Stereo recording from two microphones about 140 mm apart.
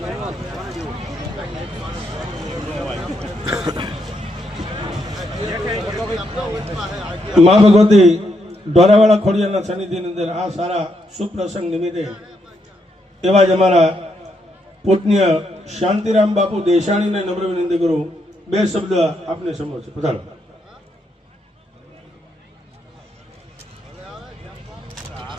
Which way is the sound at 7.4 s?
50° right (ahead or behind).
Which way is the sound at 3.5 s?
25° right (ahead or behind).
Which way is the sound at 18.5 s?
50° right (ahead or behind).